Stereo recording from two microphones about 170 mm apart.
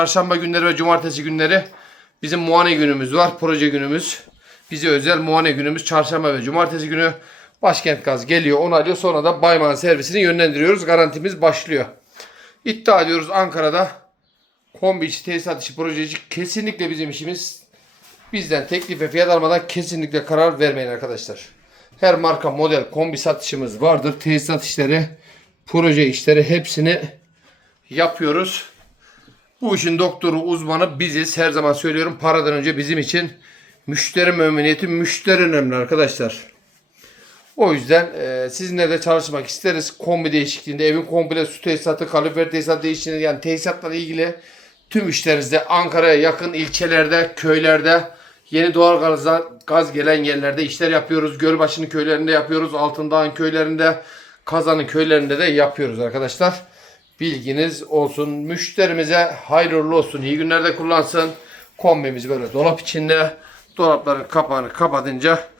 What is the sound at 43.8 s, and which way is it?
Speech, centre (ahead or behind).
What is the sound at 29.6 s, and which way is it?
Speech, 15° right (ahead or behind).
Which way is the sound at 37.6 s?
5° right (ahead or behind).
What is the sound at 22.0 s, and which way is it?
Speech, centre (ahead or behind).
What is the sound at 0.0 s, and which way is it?
Speech, 10° right (ahead or behind).